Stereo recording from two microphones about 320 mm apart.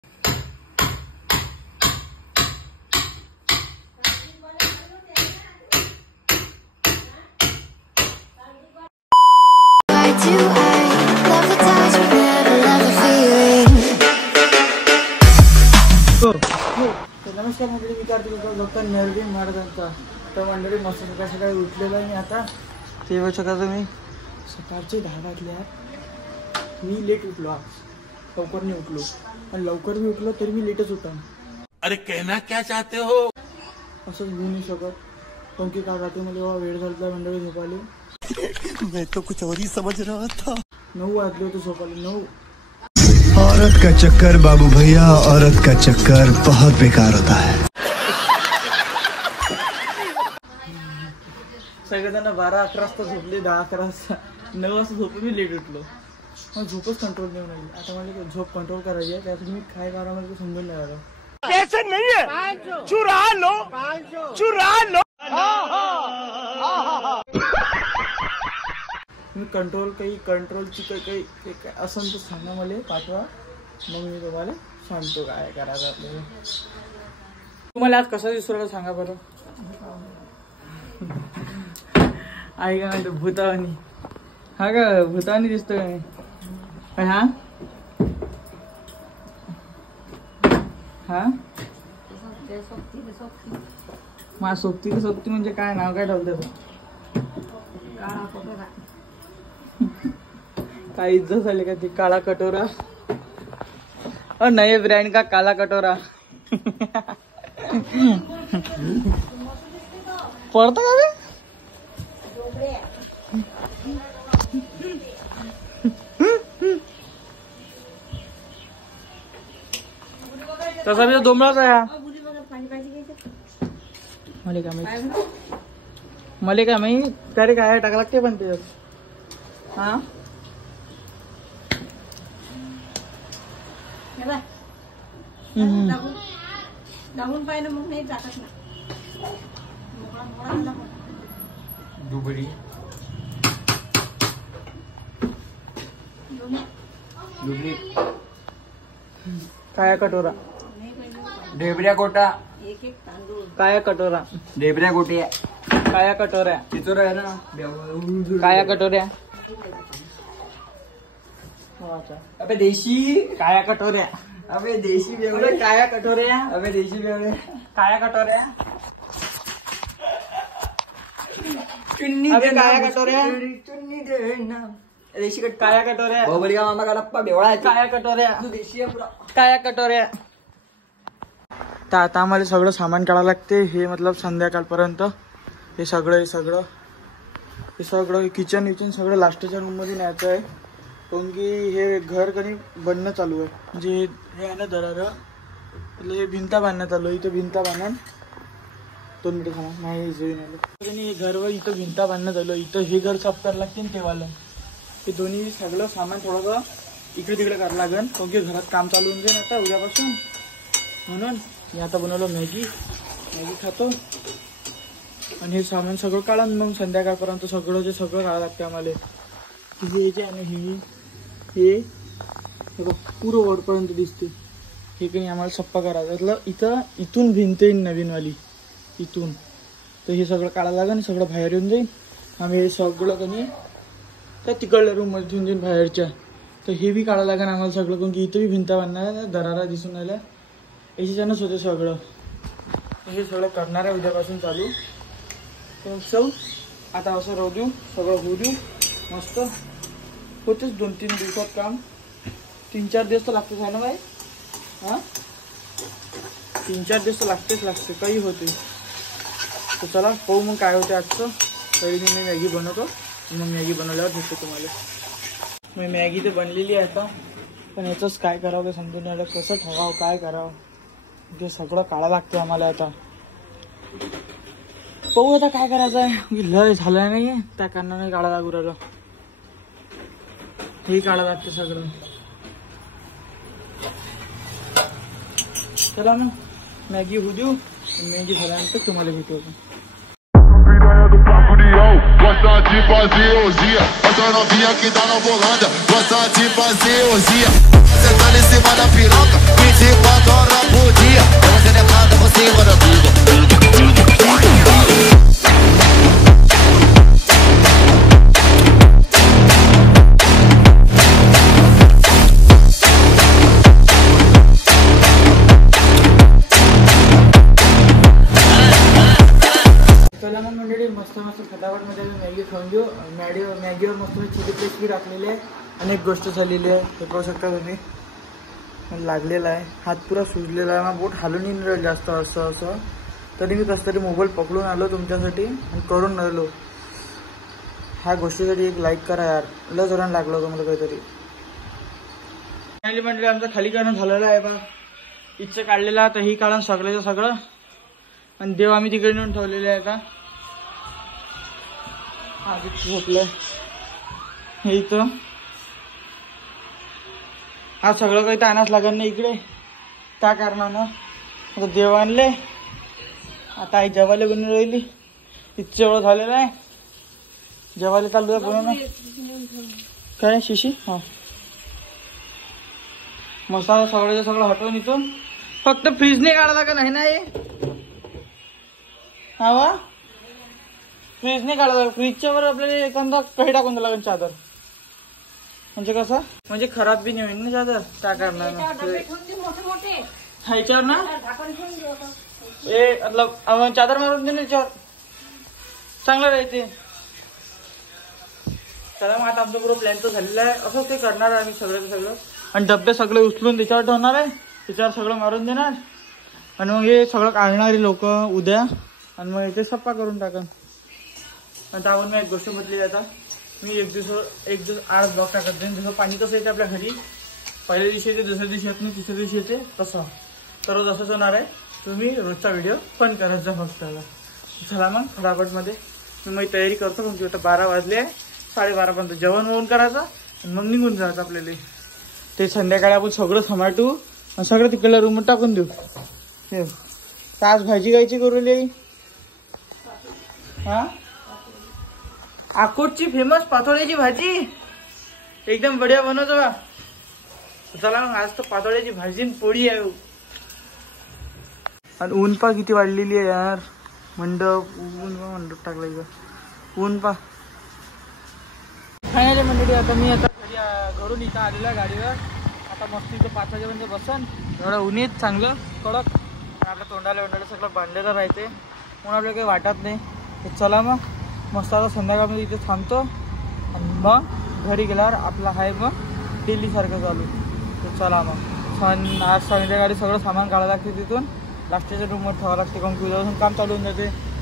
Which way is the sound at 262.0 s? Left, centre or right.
Centre.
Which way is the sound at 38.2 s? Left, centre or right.
Centre.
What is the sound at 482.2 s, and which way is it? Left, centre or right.
Speech, centre.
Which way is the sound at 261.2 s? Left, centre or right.
Centre.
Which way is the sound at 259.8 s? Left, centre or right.
Centre.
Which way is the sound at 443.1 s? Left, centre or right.
Centre.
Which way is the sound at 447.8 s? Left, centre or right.
Centre.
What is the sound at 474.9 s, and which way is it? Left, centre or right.
Speech, centre.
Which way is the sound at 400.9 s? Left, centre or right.
Centre.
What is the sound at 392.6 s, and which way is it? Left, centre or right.
A man's voice, centre.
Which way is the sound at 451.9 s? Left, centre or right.
Centre.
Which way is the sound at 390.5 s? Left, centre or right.
Centre.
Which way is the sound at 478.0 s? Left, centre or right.
Centre.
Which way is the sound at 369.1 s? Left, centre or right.
Centre.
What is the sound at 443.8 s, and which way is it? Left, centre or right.
Speech, centre.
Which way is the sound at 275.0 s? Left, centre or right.
Centre.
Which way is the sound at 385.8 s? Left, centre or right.
Centre.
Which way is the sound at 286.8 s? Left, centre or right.
Centre.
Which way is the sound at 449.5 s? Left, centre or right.
Centre.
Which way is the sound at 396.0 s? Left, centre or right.
Centre.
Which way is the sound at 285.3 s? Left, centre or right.
Centre.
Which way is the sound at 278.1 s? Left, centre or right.
Centre.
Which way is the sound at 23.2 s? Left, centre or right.
Centre.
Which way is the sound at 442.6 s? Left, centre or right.
Centre.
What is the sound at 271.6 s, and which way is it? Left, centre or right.
Speech, right.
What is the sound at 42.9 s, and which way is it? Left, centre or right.
Speech, centre.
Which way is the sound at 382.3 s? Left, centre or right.
Left.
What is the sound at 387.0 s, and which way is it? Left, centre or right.
Speech, left.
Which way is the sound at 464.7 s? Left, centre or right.
Centre.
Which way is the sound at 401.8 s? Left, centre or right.
Centre.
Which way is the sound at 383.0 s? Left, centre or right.
Centre.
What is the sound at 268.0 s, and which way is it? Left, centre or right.
Speech, right.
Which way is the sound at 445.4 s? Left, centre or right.
Centre.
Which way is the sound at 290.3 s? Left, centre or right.
Centre.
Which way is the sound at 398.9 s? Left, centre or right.
Left.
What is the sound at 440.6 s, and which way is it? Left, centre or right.
Speech, centre.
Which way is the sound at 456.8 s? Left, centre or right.
Centre.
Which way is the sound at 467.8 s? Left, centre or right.
Left.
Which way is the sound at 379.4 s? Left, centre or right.
Centre.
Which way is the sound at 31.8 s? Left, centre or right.
Centre.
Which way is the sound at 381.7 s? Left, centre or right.
Centre.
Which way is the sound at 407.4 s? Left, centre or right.
Centre.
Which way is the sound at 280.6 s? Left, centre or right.
Centre.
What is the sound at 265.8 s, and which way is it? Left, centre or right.
Speech, centre.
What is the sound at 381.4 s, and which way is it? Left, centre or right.
A man's voice, centre.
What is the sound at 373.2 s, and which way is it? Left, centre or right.
Speech, centre.